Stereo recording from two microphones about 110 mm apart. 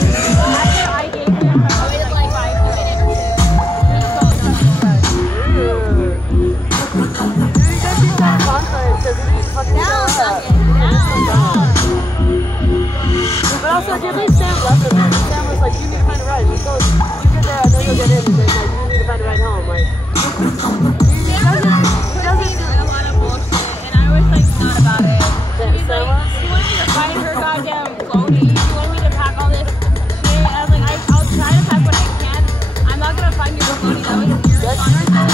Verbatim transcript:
So give me Sam left of it. Sam was like, you need to find a ride. He goes, you get there, and then you'll get in. And then like, you need to find a ride home. Like, he doesn't, he doesn't do a lot of bullshit, and I was like, not about it. Yeah, He's Sam like, he wanted me to find her goddamn clothing. He wanted me to pack all this shit. I was like, I, I'll try to pack what I can. I'm not gonna find your clothing. That was your responsibility.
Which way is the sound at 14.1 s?
65° left (ahead or behind).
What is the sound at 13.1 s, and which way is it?
Music, 25° left (ahead or behind).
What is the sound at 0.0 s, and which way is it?
Music, 25° left (ahead or behind).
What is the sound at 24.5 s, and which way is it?
Music, 20° left (ahead or behind).